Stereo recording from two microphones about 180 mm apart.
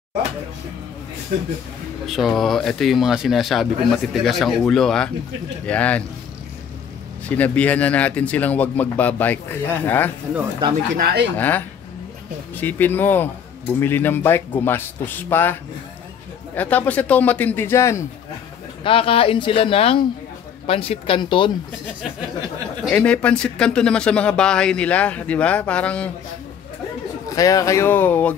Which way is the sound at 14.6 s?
10° left (ahead or behind).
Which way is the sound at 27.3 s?
20° left (ahead or behind).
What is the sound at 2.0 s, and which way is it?
Speech, centre (ahead or behind).